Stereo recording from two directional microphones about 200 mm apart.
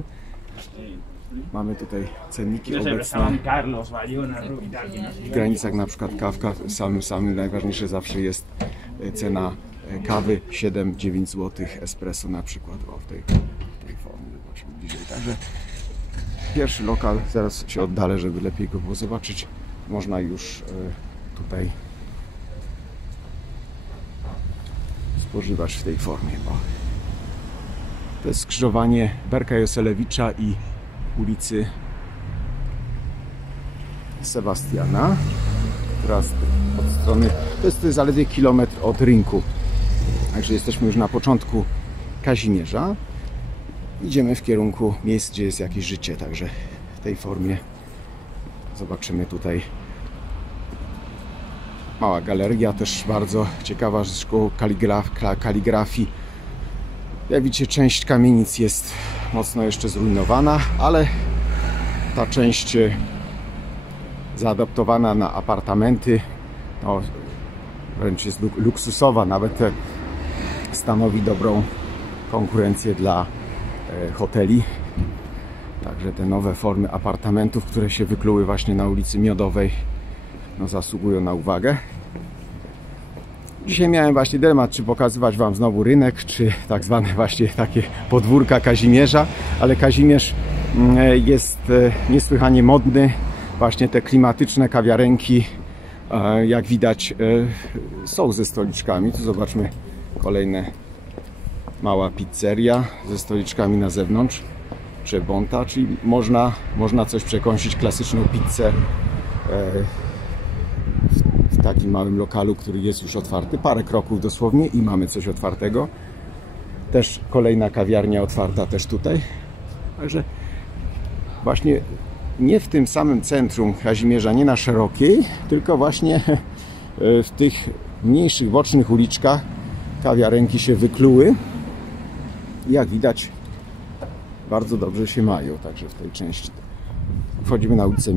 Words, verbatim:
Mamy tutaj cenniki obecne w granicach na przykład kawka, samym samym najważniejsze zawsze jest cena kawy siedem dziewięć złotych, espresso na przykład o, w, tej, w tej formie właśnie bliżej. Także pierwszy lokal, zaraz się oddalę, żeby lepiej go było zobaczyć. Można już tutaj spożywać w tej formie. O. To jest skrzyżowanie Berka Joselewicza i ulicy Sebastiana, która od strony, to jest zaledwie kilometr od rynku. Także jesteśmy już na początku Kazimierza. Idziemy w kierunku miejsc, gdzie jest jakieś życie, także w tej formie zobaczymy tutaj mała galeria, też bardzo ciekawa szkoła kaligraf, kaligrafii. Jak widzicie, część kamienic jest mocno jeszcze zrujnowana, ale ta część zaadaptowana na apartamenty, no, wręcz jest luksusowa, nawet stanowi dobrą konkurencję dla hoteli. Także te nowe formy apartamentów, które się wykluły właśnie na ulicy Miodowej, no, zasługują na uwagę. Dzisiaj miałem właśnie dylemat, czy pokazywać Wam znowu rynek, czy tak zwane właśnie takie podwórka Kazimierza, ale Kazimierz jest niesłychanie modny. Właśnie te klimatyczne kawiarenki, jak widać, są ze stoliczkami. Tu zobaczmy kolejne mała pizzeria ze stoliczkami na zewnątrz, Czebonta, czyli można, można coś przekąsić, klasyczną pizzę w takim małym lokalu, który jest już otwarty. Parę kroków dosłownie i mamy coś otwartego. Też kolejna kawiarnia otwarta też tutaj. Także właśnie nie w tym samym centrum Kazimierza, nie na Szerokiej, tylko właśnie w tych mniejszych bocznych uliczkach kawiarenki się wykluły. Jak widać, bardzo dobrze się mają. Także w tej części wchodzimy na ulicę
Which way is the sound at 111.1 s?
20° left (ahead or behind).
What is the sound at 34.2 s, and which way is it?
Speech, 15° left (ahead or behind).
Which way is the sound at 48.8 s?
5° left (ahead or behind).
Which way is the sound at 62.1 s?
Centre (ahead or behind).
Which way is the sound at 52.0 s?
5° right (ahead or behind).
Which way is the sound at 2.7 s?
15° right (ahead or behind).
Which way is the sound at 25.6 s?
Centre (ahead or behind).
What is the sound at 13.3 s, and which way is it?
Speech, 55° right (ahead or behind).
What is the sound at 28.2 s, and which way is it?
Speech, centre (ahead or behind).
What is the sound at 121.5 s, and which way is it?
Speech, 10° right (ahead or behind).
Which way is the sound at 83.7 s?
5° left (ahead or behind).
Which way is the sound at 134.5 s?
15° left (ahead or behind).